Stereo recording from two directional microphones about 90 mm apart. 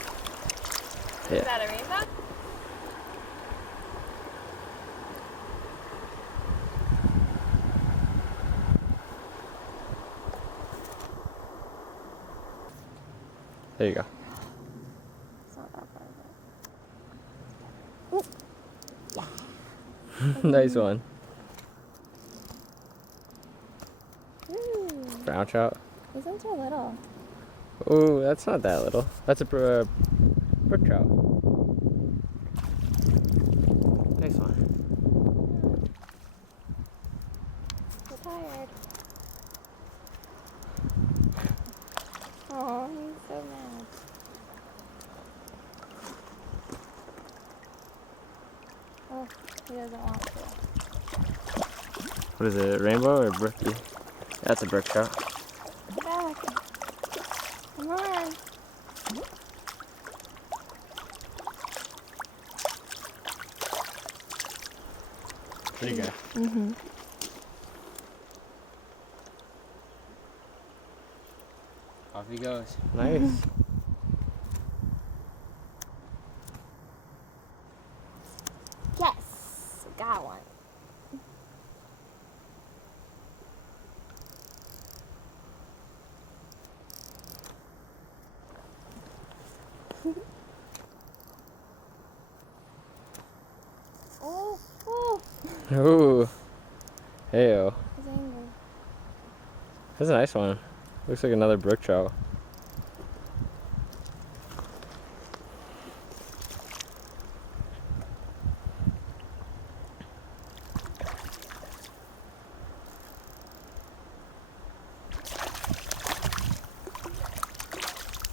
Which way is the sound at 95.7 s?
5° right (ahead or behind).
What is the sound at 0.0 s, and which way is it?
Boat, 10° left (ahead or behind).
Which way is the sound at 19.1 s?
35° right (ahead or behind).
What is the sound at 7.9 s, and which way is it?
Vehicle, 20° left (ahead or behind).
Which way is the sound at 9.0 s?
25° left (ahead or behind).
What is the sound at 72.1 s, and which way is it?
Speech, 5° left (ahead or behind).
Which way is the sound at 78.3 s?
30° right (ahead or behind).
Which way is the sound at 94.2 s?
35° right (ahead or behind).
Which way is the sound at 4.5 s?
20° left (ahead or behind).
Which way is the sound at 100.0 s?
Centre (ahead or behind).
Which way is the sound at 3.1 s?
20° left (ahead or behind).